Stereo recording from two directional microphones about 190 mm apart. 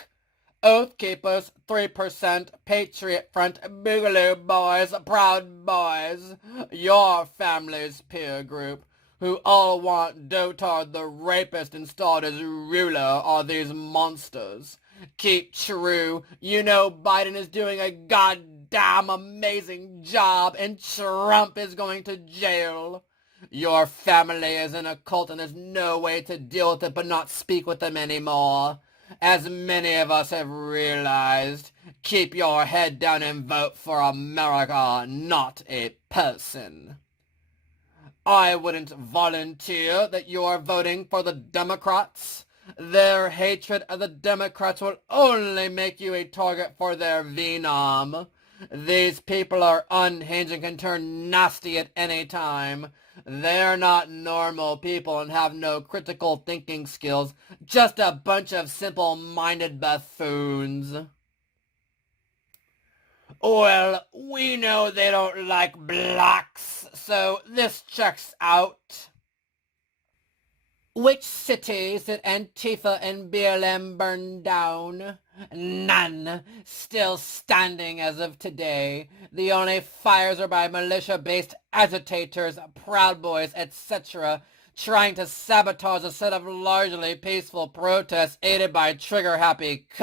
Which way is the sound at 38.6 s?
50° left (ahead or behind).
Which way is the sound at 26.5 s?
55° left (ahead or behind).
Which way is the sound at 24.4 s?
55° left (ahead or behind).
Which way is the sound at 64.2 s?
50° left (ahead or behind).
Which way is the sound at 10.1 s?
50° left (ahead or behind).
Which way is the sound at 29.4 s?
55° left (ahead or behind).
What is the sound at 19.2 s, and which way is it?
Speech, 50° left (ahead or behind).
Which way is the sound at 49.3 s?
55° left (ahead or behind).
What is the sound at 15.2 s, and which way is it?
Speech, 50° left (ahead or behind).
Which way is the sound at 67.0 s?
55° left (ahead or behind).